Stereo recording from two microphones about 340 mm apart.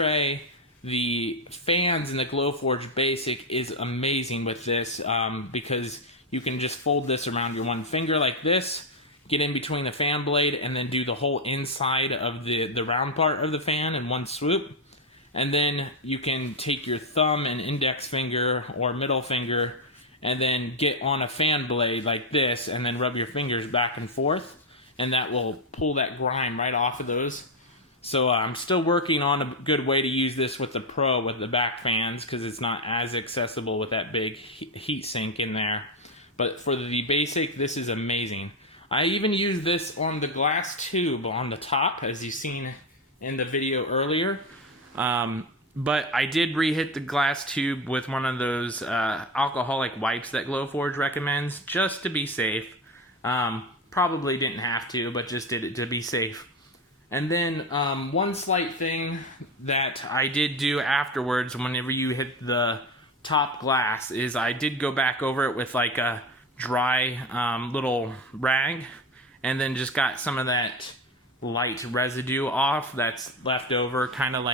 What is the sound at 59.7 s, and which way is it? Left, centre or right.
Speech, centre.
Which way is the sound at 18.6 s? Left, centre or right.
Centre.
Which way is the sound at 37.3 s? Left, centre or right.
Centre.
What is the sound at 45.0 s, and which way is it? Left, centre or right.
Speech, centre.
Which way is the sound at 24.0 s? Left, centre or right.
Left.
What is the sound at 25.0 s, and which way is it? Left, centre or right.
Speech, centre.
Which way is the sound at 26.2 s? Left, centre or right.
Centre.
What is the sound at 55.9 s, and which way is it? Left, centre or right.
Speech, centre.